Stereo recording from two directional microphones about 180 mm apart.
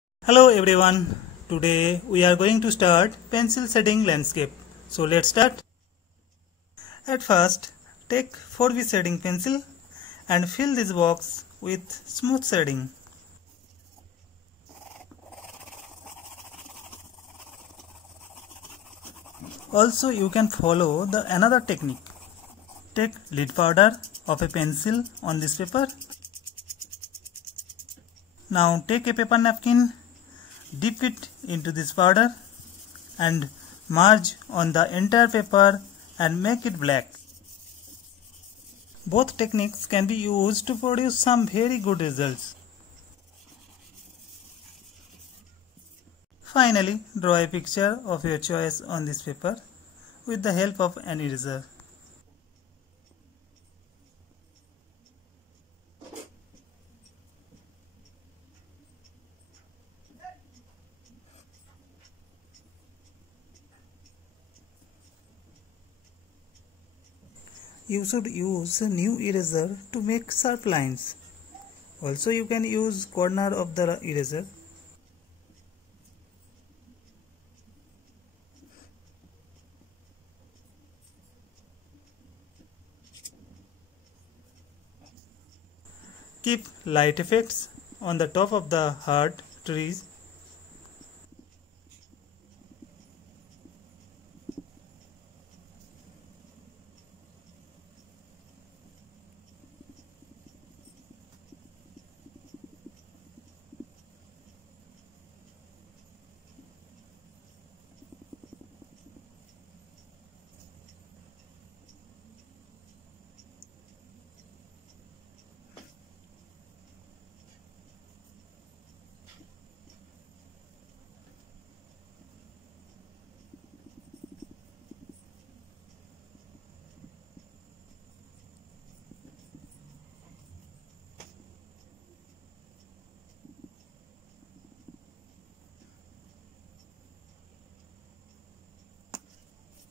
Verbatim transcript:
Hello everyone, today we are going to start pencil shading landscape. So let's start. At first, take four B shading pencil and fill this box with smooth shading. Also you can follow the another technique. Take lead powder of a pencil on this paper. Now take a paper napkin, dip it into this powder and merge on the entire paper and make it black. Both techniques can be used to produce some very good results. Finally, draw a picture of your choice on this paper with the help of an eraser. You should use a new eraser to make sharp lines. Also you can use corner of the eraser. Keep light effects on the top of the hard trees.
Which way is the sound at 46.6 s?
25° left (ahead or behind).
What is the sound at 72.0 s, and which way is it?
Speech, 25° left (ahead or behind).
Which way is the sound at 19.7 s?
30° left (ahead or behind).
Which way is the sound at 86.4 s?
25° left (ahead or behind).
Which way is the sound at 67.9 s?
30° left (ahead or behind).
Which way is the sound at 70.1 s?
30° left (ahead or behind).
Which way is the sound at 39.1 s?
30° left (ahead or behind).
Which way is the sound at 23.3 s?
30° left (ahead or behind).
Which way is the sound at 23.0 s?
30° left (ahead or behind).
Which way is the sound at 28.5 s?
30° left (ahead or behind).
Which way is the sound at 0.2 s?
35° left (ahead or behind).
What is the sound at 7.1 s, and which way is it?
Speech, 20° left (ahead or behind).